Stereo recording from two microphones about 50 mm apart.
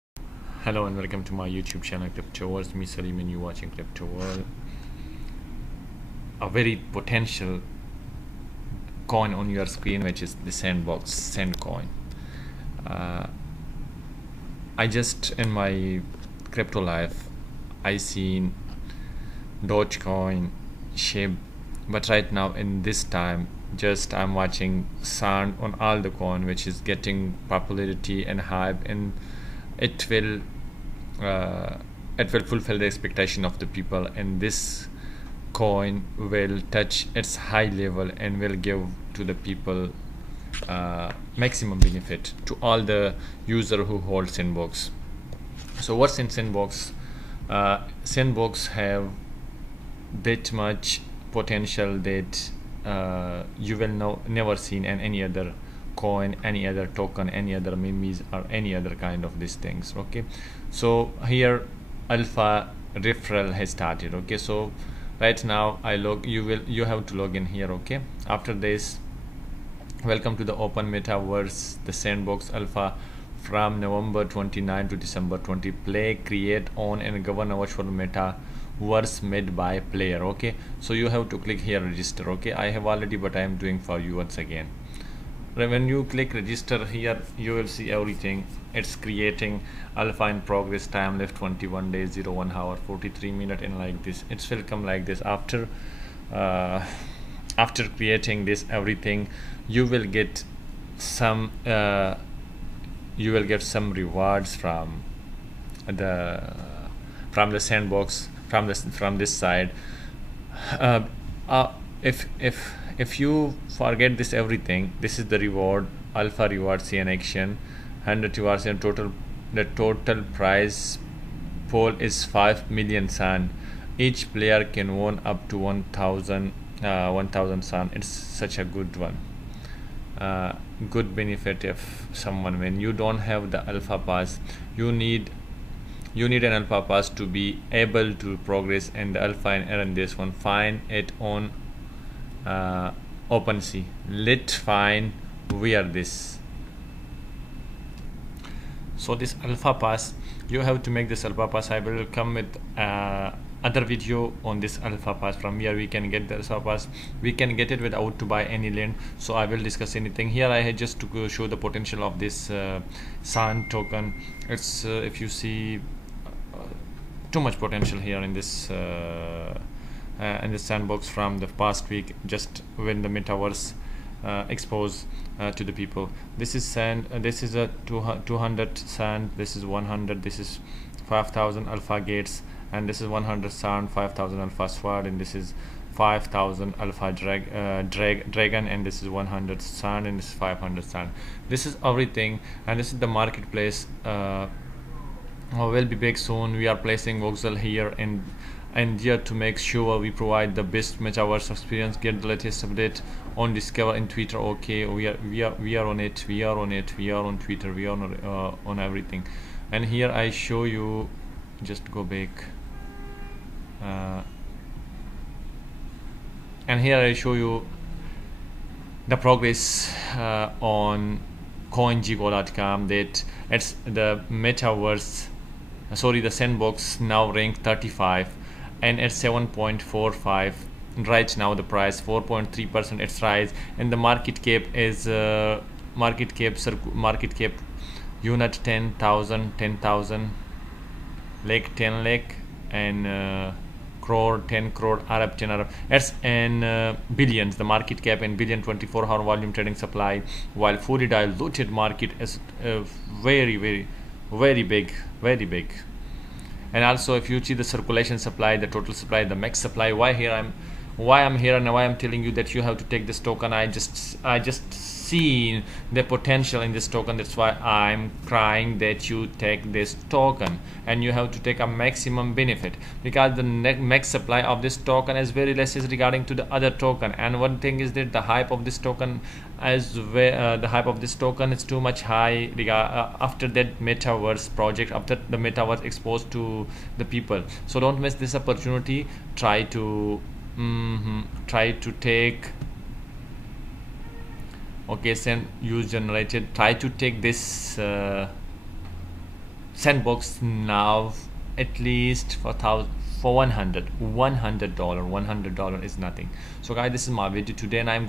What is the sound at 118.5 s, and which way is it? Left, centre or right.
Speech, centre.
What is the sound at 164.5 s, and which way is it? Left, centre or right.
A man's voice, centre.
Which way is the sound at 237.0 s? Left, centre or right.
Centre.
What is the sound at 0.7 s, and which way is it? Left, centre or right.
Speech, centre.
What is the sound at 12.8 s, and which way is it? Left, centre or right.
Speech, centre.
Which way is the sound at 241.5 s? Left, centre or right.
Centre.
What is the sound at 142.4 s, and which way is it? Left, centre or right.
A man's voice, centre.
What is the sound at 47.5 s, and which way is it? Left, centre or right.
Speech, centre.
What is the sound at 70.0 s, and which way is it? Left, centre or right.
Speech, centre.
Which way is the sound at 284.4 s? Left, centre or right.
Centre.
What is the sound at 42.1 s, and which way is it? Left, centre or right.
Speech, centre.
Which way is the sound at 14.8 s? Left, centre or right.
Centre.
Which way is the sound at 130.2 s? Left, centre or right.
Centre.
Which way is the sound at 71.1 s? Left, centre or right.
Centre.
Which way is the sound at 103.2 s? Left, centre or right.
Centre.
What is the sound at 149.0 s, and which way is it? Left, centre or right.
A man's voice, centre.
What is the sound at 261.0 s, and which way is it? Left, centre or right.
Speech, centre.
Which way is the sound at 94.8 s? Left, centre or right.
Centre.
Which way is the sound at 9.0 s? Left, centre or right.
Centre.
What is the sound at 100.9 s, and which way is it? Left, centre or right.
Speech, centre.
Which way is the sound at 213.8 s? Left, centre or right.
Centre.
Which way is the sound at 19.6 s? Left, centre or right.
Centre.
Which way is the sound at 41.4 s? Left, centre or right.
Left.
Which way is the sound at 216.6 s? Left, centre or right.
Centre.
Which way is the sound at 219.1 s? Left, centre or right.
Centre.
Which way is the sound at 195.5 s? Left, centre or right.
Centre.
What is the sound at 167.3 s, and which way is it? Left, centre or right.
Speech, centre.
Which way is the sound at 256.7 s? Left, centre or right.
Centre.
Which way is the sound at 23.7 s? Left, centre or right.
Centre.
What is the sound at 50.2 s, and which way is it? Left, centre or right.
Speech, centre.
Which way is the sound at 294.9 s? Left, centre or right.
Centre.